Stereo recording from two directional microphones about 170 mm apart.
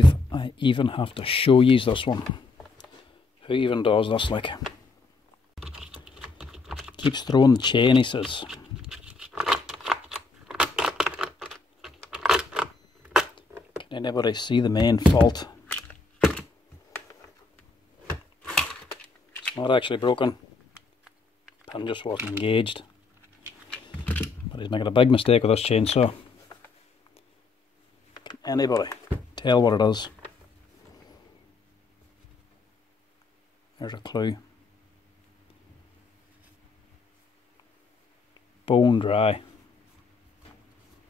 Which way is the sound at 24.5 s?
25° left (ahead or behind).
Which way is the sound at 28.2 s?
25° left (ahead or behind).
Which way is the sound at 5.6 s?
5° right (ahead or behind).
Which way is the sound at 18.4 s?
5° left (ahead or behind).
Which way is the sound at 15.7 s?
10° left (ahead or behind).